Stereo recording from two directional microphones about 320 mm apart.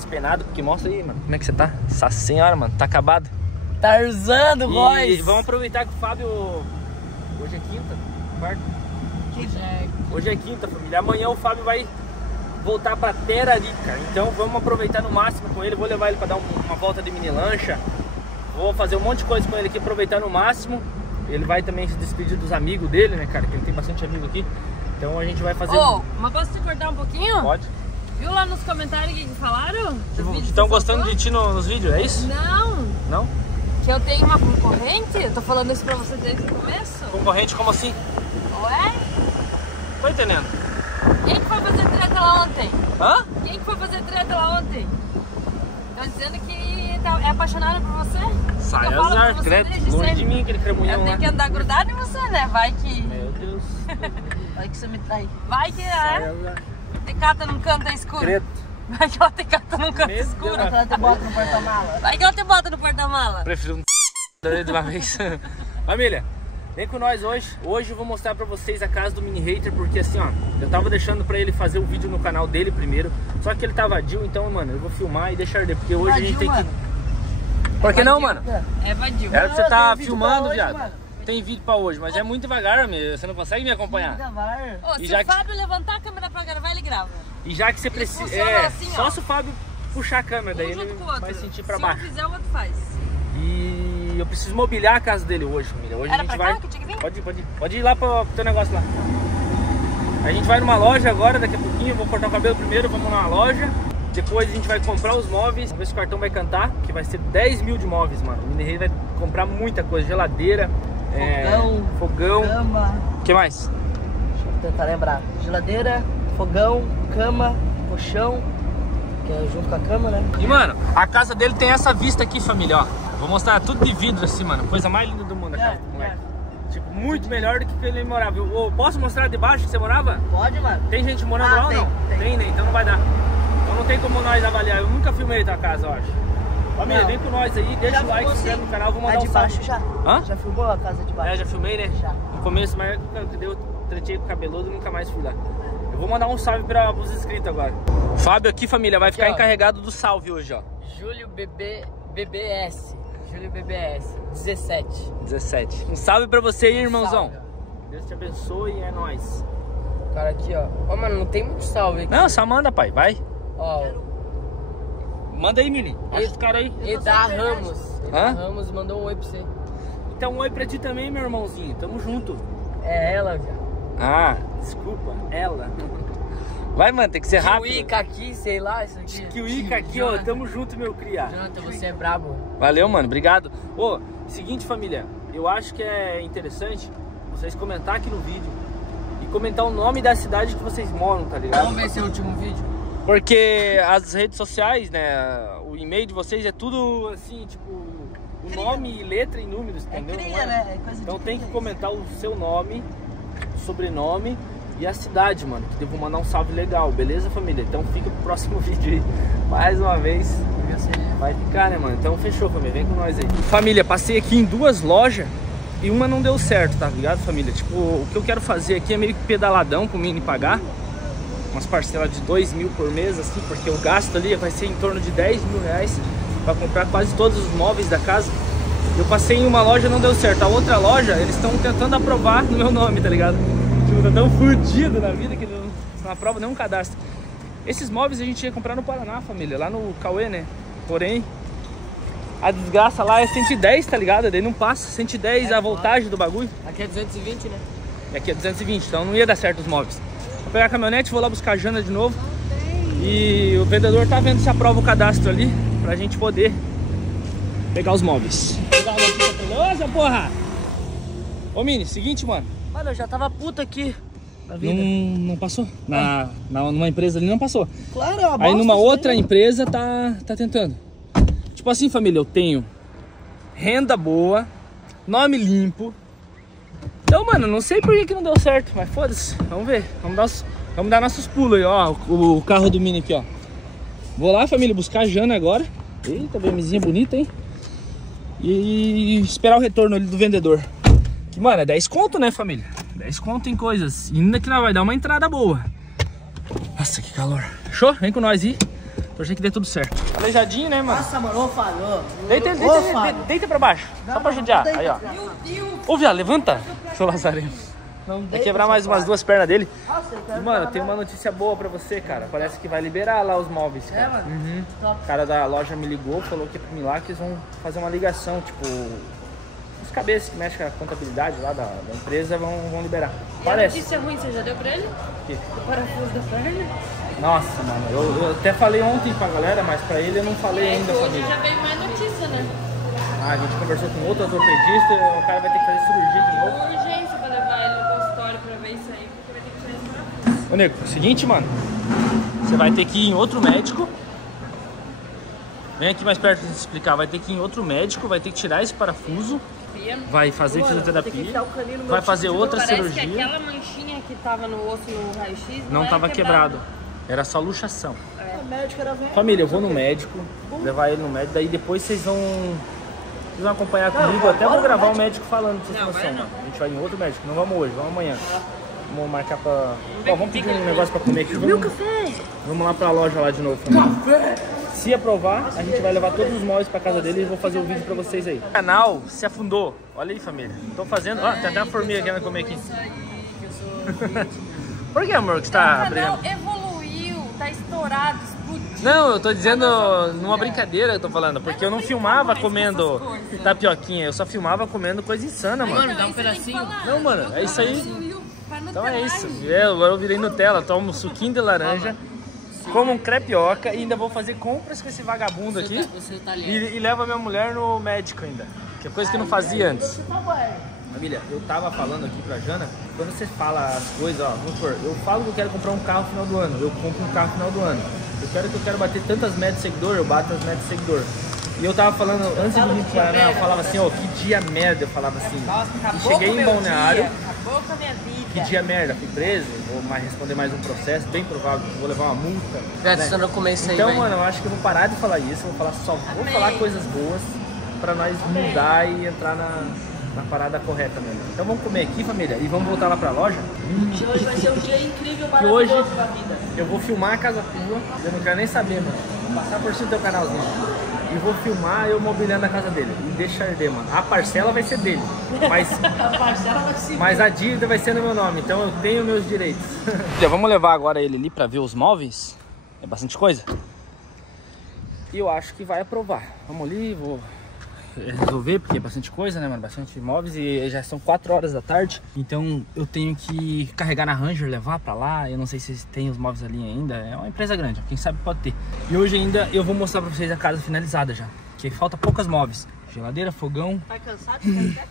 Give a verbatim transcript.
Despenado, porque mostra aí, mano. Como é que você tá? Essa senhora, mano, tá acabado. Tarzando, Góis. E vamos aproveitar que o Fábio... Hoje é quinta, quarta. Hoje é... Hoje é quinta, família. Amanhã o Fábio vai voltar pra Terarica. Então vamos aproveitar no máximo com ele. Vou levar ele pra dar um, uma volta de mini lancha. Vou fazer um monte de coisa com ele aqui, aproveitar no máximo. Ele vai também se despedir dos amigos dele, né, cara? Que ele tem bastante amigo aqui. Então a gente vai fazer... Ô, oh, mas posso te cortar um pouquinho? Pode. Viu lá nos comentários o que falaram? Tipo, que estão gostando de ti no, nos vídeos, é isso? Não. Não? Que eu tenho uma concorrente? Eu tô falando isso pra você desde o começo. Concorrente como assim? Ué? Tô entendendo. Quem que foi fazer treta lá ontem? Hã? Quem que foi fazer treta lá ontem? Estão dizendo que é apaixonado por você? Sai azar, credo. Longe de mim, aquele cremunhão lá. Eu tenho que andar grudado em você, né? Vai que... Meu Deus. Vai que você me trai. Vai que é. Te cata num canto escuro. Credo. Vai que ela te cata num canto Medo escuro. Vai que ela te bota no porta-mala. Vai que ela te bota no porta-mala. Prefiro um de uma vez. Família, vem com nós hoje. Hoje eu vou mostrar pra vocês a casa do Mini Hater. Porque assim, ó, eu tava deixando pra ele fazer o vídeo no canal dele primeiro. Só que ele tá vadio, então, mano, eu vou filmar e deixar ele. Porque hoje vadio, a gente tem mano. que... Por que é não, mano? É vadio. Era pra você tá filmando, viado. Tem vídeo pra hoje, mas é muito devagar, amigo. Você não consegue me acompanhar. Oh, se já o Fábio que... levantar a câmera pra gravar, ele grava. E já que você precisa... É, assim, só se o Fábio puxar a câmera, um daí ele vai sentir pra se baixo. Se um fizer, o outro faz. E eu preciso mobiliar a casa dele hoje, família. Hoje Era a gente pra vai... cá que tinha que vir? Pode ir, pode ir. Pode ir lá pro teu negócio lá. A gente vai numa loja agora, daqui a pouquinho. Eu vou cortar o cabelo primeiro, vamos numa loja. Depois a gente vai comprar os móveis. Vamos ver se o cartão vai cantar, que vai ser dez mil de móveis, mano. O Mini Rei vai comprar muita coisa, geladeira. Fogão, é, fogão, cama. O que mais? Deixa eu tentar lembrar. Geladeira, fogão, cama, colchão, que é junto com a cama, né? E, mano, a casa dele tem essa vista aqui, família, ó. Vou mostrar tudo de vidro assim, mano. Coisa mais linda do mundo a casa do moleque. Tipo, muito melhor do que ele morava. Eu, eu posso mostrar debaixo que você morava? Pode, mano. Tem gente morando ah, lá tem, ou não? Tem. tem, né? Então não vai dar. Então não tem como nós avaliar. Eu nunca filmei tua casa, eu acho. Família, vem com nós aí, deixa o like, se inscreve no canal, vou mandar um salve. Já? Hã? Já filmou a casa de baixo? É, já filmei, né? Já. No começo, mas eu tretei com o cabeludo e nunca mais fui lá. Eu vou mandar um salve para os inscritos agora. Fábio aqui, família, vai ficar aqui, encarregado do salve hoje, ó. Júlio B B S. Júlio B B S. dezessete. dezessete. Um salve pra você aí, irmãozão. Salve. Deus te abençoe e é nóis. Cara, aqui, ó. Ó, mano, não tem muito salve aqui. Não, só manda, pai, vai. Ó. Manda aí, Mili. Acha os caras aí. Eda Ramos. Eda Ramos mandou um oi pra você. Então um oi pra ti também, meu irmãozinho. Tamo junto. É ela, já. Ah, desculpa. Ela. Vai, mano, tem que ser rápido. Kiwica aqui, sei lá, isso aqui. Kiwica aqui, ó. Tamo junto, meu cria. Jonathan, você é brabo. Valeu, mano. Obrigado. Ô, seguinte, família. Eu acho que é interessante vocês comentar aqui no vídeo e comentar o nome da cidade que vocês moram, tá ligado? Vamos ver esse último vídeo. Porque as redes sociais, né, o e-mail de vocês é tudo assim, tipo, o cria. nome, letra e números, entendeu? É cria, né? É coisa então de tem que comentar o seu nome, sobrenome e a cidade, mano, que eu vou mandar um salve legal, beleza, família? Então fica pro próximo vídeo aí, mais uma vez, vai ficar, né, mano? Então fechou, família, vem com nós aí. Família, passei aqui em duas lojas e uma não deu certo, tá ligado, família? Tipo, o que eu quero fazer aqui é meio que pedaladão com o Mini pagar. Umas parcelas de dois mil por mês, assim, porque o gasto ali vai ser em torno de dez mil reais para comprar quase todos os móveis da casa. Eu passei em uma loja, não deu certo. A outra loja, eles estão tentando aprovar no meu nome, tá ligado? Tipo, tá tão fudido na vida que não, não aprova nenhum cadastro. Esses móveis a gente ia comprar no Paraná, família, lá no Cauê, né? Porém, a desgraça lá é cento e dez, tá ligado? Daí não passa, cento e dez é a voltagem do bagulho. Aqui é duzentos e vinte, né? E aqui é duzentos e vinte, então não ia dar certo os móveis. Vou pegar a caminhonete, vou lá buscar a Jana de novo. E o vendedor tá vendo se aprova o cadastro ali, pra gente poder pegar os móveis. Pegar a notícia pelosa, porra! Ô Mini, seguinte, mano. Mano, eu já tava puto aqui. Não, não passou? Na, na, numa empresa ali não passou. Claro, é uma bosta. Aí numa outra empresa tá, tá tentando. Tipo assim, família, eu tenho renda boa, nome limpo. Então, mano, não sei por que, que não deu certo, mas foda-se. Vamos ver. Vamos dar, os, vamos dar nossos pulos aí, ó. O, o carro do Mini aqui, ó. Vou lá, família, buscar a Jana agora. Eita, BMzinha bonita, hein? E esperar o retorno ali do vendedor. Que, mano, é dez conto, né, família? dez conto em coisas. E ainda que nós vai dar uma entrada boa. Nossa, que calor. Fechou? Vem com nós aí. Torcer que dê tudo certo. Aleijadinho, né, mano? Nossa, mano, ô, Fábio. Deita, deita, ô, deita, deita pra baixo. Não, só pra judiar. Aí, ó. Meu Deus. Ô, viado, levanta. Seu Lazareno. Vai quebrar mais umas duas pernas dele. Nossa, e, mano, tem uma notícia boa pra você, cara. Parece que vai liberar lá os móveis, cara. É, mano? Uhum. O cara da loja me ligou, falou que pra mim lá que eles vão fazer uma ligação, tipo... Os cabeças que mexem com a contabilidade lá da, da empresa vão, vão liberar. E parece. A notícia ruim, você já deu pra ele? O quê? O parafuso da perna? Nossa, mano, eu, eu até falei ontem pra galera, mas pra ele eu não falei é, ainda. Hoje família. Já veio mais notícia, né? Ah, a gente conversou com outro ortopedista, o cara vai ter que fazer cirurgia de novo. Urgência pra levar ele no consultório pra ver isso aí, porque vai ter que fazer esse parafuso. Ô, nego, seguinte, mano, você vai ter que ir em outro médico. Vem aqui mais perto pra te explicar, vai ter que ir em outro médico, vai ter que tirar esse parafuso. Vai fazer Mano, fisioterapia, vai fazer outra Parece cirurgia. Que aquela manchinha que tava no osso no raio-x não, não tava quebrado. Era só luxação. É. Família, eu vou no médico, levar ele no médico, daí depois vocês vão, vocês vão acompanhar comigo. Não, até vou gravar o médico falando dessa situação. Não. A gente vai em outro médico, não vamos hoje, vamos amanhã. Vamos marcar pra... Ó, vamos pedir um negócio pra comer aqui. Vamos... Meu café! Vamos lá pra loja lá de novo. Café! Se aprovar, a gente vai levar todos os móveis pra casa dele e vou fazer o vídeo pra vocês aí. O canal se afundou. Olha aí, família. Tô fazendo... Ó, tem até uma formiga querendo comer aqui. Por que, amor, que você tá abrindo? O canal evoluiu, tá estourado, explodiu. Não, eu tô dizendo numa brincadeira, eu tô falando. Porque eu não filmava comendo tapioquinha. Eu só filmava comendo coisa insana, mano. Mano, dá um pedacinho. Não, mano, é isso aí. Então é isso. É, agora eu virei Nutella, tomo um suquinho de laranja. Como um crepioca e ainda vou fazer compras com esse vagabundo aqui e, e levo a minha mulher no médico ainda, que é coisa que eu não fazia antes. Família, eu tava falando aqui pra Jana, quando você fala as coisas, ó, vamos supor, eu falo que eu quero comprar um carro no final do ano, eu compro um carro no final do ano. Eu quero que eu quero bater tantas metas de seguidor, eu bato as metas de seguidor. E eu tava falando, antes de vir pra Paraná, eu falava assim, ó, que dia merda, eu falava assim. E cheguei em Balneário. Acabou com a minha vida. Que dia merda, fui preso, vou mais responder mais um processo, bem provável que vou levar uma multa. Já né? no começo aí, então, véio. Mano, eu acho que eu vou parar de falar isso, vou falar só, vou Amém. falar coisas boas pra nós Amém. mudar e entrar na, na parada correta mesmo. Então vamos comer aqui, família, e vamos voltar lá pra loja. Hum. Hoje vai ser um dia incrível, maravilhoso hoje pra vida. Eu vou filmar a casa tua, eu não quero nem saber, mano. Vou passar por cima do teu canalzinho. E vou filmar eu mobiliando a casa dele. E deixa arder, mano. A parcela vai ser dele. Mas a, parcela vai ser mas a dívida vai ser no meu nome. Então eu tenho meus direitos. Já vamos levar agora ele ali pra ver os móveis. É bastante coisa. E eu acho que vai aprovar. Vamos ali, vou resolver, porque é bastante coisa, né, mano? Bastante móveis. E já são quatro horas da tarde. Então eu tenho que carregar na Ranger, levar pra lá. Eu não sei se tem os móveis ali ainda. É uma empresa grande, quem sabe pode ter. E hoje ainda eu vou mostrar pra vocês a casa finalizada já. Que falta poucos móveis. Geladeira, fogão. Tá cansado?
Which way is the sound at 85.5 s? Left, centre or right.
Centre.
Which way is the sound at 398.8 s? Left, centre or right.
Centre.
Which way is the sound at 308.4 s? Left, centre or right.
Centre.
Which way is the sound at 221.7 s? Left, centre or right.
Centre.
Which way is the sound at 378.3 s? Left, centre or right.
Centre.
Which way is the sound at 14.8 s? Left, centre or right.
Centre.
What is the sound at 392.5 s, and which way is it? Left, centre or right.
Speech, centre.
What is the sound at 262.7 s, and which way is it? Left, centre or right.
Speech, centre.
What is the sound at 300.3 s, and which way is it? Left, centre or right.
Speech, centre.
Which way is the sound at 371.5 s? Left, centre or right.
Centre.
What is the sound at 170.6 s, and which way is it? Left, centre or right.
Speech, centre.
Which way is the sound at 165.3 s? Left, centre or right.
Centre.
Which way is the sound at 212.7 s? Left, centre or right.
Centre.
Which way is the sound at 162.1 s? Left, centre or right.
Left.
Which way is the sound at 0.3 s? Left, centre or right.
Centre.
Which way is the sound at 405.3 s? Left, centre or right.
Centre.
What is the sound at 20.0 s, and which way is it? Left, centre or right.
Speech, centre.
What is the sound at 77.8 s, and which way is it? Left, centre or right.
Speech, centre.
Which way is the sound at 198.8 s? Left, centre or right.
Centre.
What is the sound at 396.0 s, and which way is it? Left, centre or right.
Speech, left.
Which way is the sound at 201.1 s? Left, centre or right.
Centre.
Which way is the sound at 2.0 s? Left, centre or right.
Left.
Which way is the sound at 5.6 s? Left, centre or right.
Centre.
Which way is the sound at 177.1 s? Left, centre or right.
Left.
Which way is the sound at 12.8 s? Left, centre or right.
Centre.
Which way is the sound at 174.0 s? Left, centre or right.
Left.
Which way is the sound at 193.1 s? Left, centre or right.
Left.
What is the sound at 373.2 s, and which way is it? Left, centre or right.
A man's voice, left.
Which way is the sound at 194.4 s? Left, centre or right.
Centre.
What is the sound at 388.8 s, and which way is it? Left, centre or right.
Speech, centre.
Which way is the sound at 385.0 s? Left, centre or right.
Centre.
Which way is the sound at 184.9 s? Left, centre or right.
Centre.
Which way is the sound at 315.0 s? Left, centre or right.
Centre.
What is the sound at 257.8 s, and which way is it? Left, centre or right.
Speech, centre.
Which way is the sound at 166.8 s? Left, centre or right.
Centre.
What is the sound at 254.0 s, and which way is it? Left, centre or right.
Speech, centre.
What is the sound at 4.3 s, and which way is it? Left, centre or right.
Speech, centre.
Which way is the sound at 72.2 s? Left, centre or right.
Centre.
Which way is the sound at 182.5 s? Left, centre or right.
Left.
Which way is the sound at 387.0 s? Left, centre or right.
Centre.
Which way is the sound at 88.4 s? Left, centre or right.
Centre.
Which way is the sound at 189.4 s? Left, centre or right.
Centre.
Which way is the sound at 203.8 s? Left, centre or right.
Centre.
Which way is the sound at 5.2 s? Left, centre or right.
Left.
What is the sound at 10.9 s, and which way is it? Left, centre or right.
Speech, centre.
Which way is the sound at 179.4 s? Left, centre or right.
Centre.